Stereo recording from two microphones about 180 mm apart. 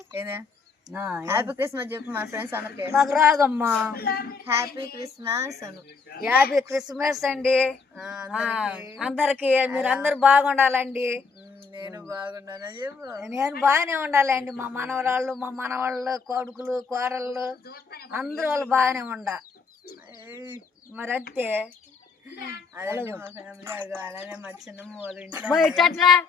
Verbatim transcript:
Happy Christmas చెప్పు మా friends అందరికి. నాకు రాదమ్మా. హ్యాపీ క్రిస్మస్ అను. హ్యాపీ క్రిస్మస్ అండి అందరికి. మీరు అందరు బాగుండాలండి. నేను బాగుండాను చెప్పు. నేను బాగానే ఉండాలండి. మా మనవరాళ్ళు మా మనవాళ్ళు కొడుకులు కోడళ్ళు అందరూ వాళ్ళు బాగానే ఉండ మరి అంతే. అలానే మా ఫ్యామిలీ అలానే మా చిన్నమ్మ వాళ్ళ ఇంట్లో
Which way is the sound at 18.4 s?
15° right (ahead or behind).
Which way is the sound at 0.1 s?
10° right (ahead or behind).